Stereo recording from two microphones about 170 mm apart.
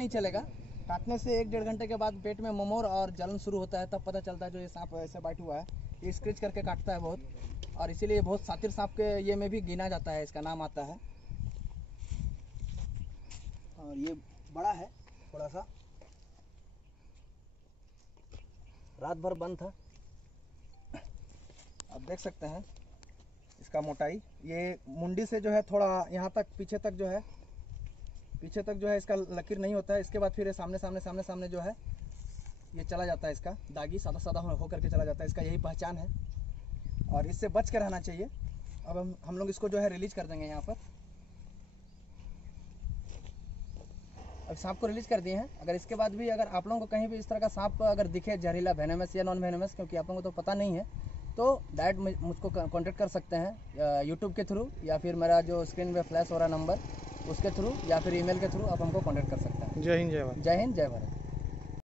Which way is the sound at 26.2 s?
10° right (ahead or behind).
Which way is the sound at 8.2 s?
10° left (ahead or behind).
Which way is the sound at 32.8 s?
5° right (ahead or behind).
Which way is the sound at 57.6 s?
30° left (ahead or behind).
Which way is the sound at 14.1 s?
Centre (ahead or behind).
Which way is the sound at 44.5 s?
15° left (ahead or behind).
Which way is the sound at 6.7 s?
10° left (ahead or behind).